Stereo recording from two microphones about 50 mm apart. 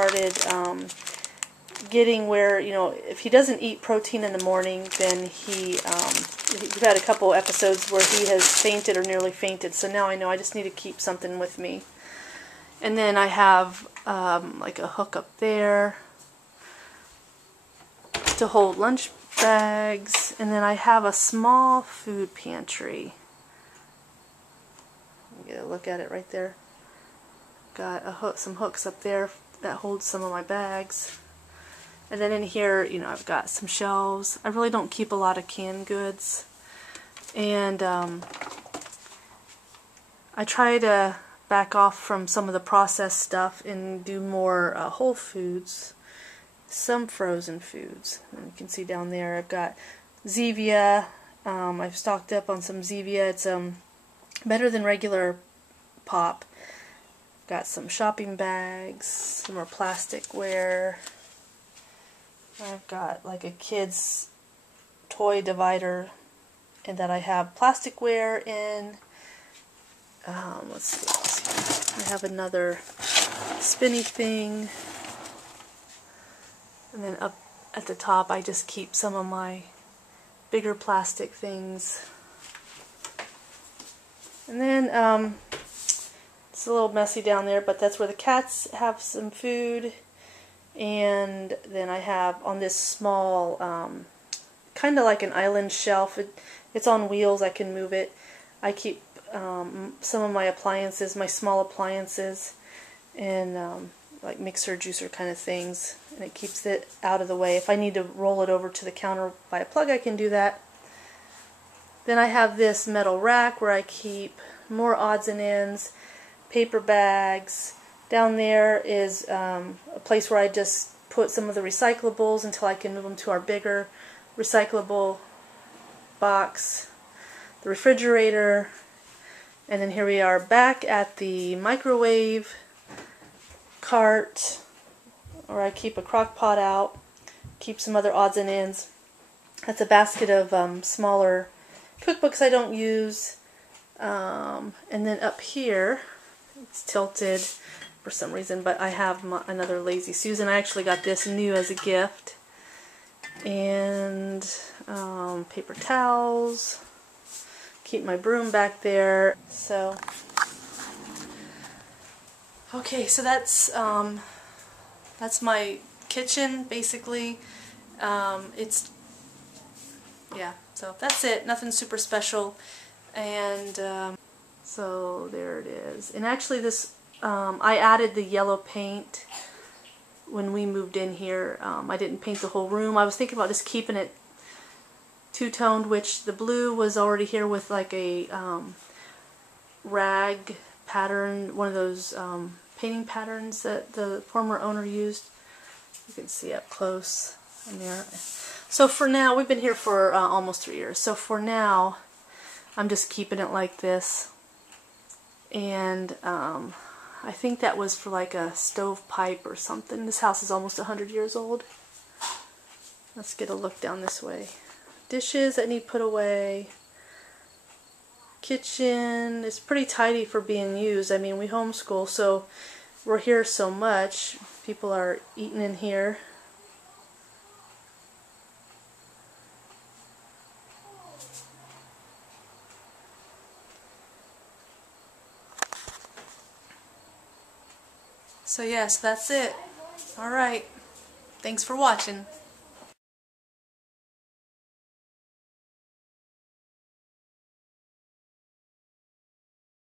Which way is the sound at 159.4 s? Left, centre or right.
Right.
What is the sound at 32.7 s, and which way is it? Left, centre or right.
Speech, centre.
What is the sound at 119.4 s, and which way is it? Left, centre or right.
Speech, centre.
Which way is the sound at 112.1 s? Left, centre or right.
Centre.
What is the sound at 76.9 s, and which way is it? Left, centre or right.
Speech, centre.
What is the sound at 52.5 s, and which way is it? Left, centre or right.
Speech, centre.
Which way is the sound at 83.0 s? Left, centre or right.
Centre.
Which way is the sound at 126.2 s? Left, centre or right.
Centre.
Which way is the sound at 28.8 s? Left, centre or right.
Centre.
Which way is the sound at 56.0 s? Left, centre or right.
Centre.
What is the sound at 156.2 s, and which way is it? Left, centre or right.
Speech, right.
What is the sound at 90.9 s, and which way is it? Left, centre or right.
Speech, centre.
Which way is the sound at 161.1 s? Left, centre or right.
Centre.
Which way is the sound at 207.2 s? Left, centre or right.
Right.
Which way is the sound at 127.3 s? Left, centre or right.
Centre.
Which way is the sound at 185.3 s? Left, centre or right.
Centre.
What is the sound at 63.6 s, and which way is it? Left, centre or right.
Speech, right.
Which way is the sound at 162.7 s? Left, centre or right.
Centre.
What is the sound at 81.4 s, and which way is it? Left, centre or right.
Speech, right.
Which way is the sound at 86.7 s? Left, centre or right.
Centre.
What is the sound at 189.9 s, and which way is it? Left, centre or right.
Speech, centre.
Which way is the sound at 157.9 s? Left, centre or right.
Centre.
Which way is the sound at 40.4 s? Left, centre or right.
Centre.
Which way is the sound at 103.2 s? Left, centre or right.
Centre.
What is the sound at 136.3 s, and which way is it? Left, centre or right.
Speech, centre.